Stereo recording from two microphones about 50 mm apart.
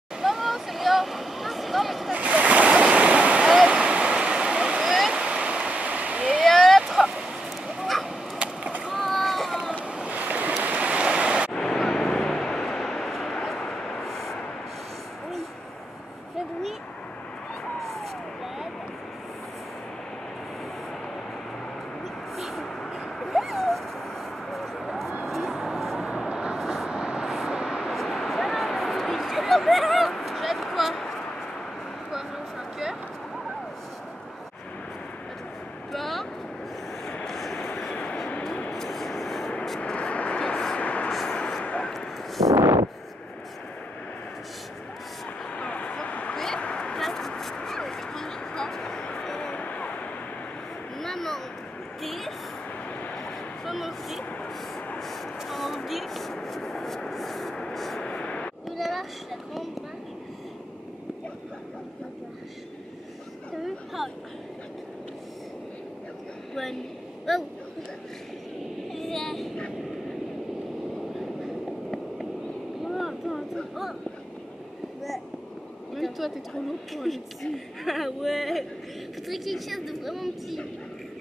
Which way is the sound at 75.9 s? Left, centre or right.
Centre.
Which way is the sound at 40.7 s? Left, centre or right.
Left.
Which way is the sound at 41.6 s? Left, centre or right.
Left.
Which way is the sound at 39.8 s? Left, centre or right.
Left.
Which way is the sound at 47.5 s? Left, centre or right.
Centre.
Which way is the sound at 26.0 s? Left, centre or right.
Centre.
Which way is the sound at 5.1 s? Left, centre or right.
Centre.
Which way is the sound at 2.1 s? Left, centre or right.
Right.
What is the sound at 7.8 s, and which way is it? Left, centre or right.
Crow, centre.